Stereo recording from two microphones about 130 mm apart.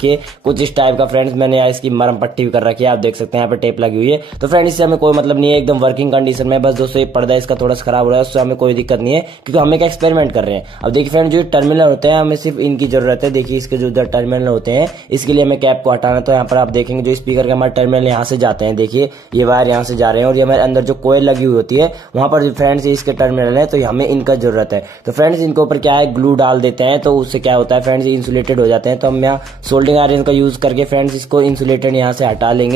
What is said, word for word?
के कुछ इस टाइप का फ्रेंड्स। मैंने यहाँ इसकी मरम पट्टी भी कर रखी है, आप देख सकते हैं यहाँ पे टेप लगी हुई है। तो फ्रेंड्स इससे हमें कोई मतलब नहीं है, एकदम वर्किंग कंडीशन में। बस दोस्तों ये पर्दा इसका थोड़ा सा खराब हो रहा है, उससे हमें कोई दिक्कत नहीं है क्योंकि हम एक एक्सपेरिमेंट कर रहे हैं। अब देखिए फ्रेंड जो टर्मिनल होते हैं हमें सिर्फ इनकी जरूरत है। देखिए इसके जो टर्मिनल होते हैं इसके लिए हमें कैप को हटाना। तो यहाँ पर आप देखेंगे जो स्पीकर के हमारे टर्मिनल यहाँ से जाते हैं, देखिए ये वायर यहाँ से जा रहे हैं और ये हमारे अंदर जो कोयल लगी हुई होती है वहां पर फ्रेंड्स इसके टर्मिनल है, तो हमें इनका जरूरत है। तो फ्रेंड्स इनके ऊपर क्या है ग्लू डाल देते हैं, तो उससे क्या होता है फ्रेंड्स इंसुलेटेड हो जाते हैं। तो हम यहाँ सोल्डिंग आयरन का यूज करके फ्रेंड्स इसको इंसुलेटेड यहाँ से हटा लेंगे।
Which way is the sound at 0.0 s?
40° right (ahead or behind).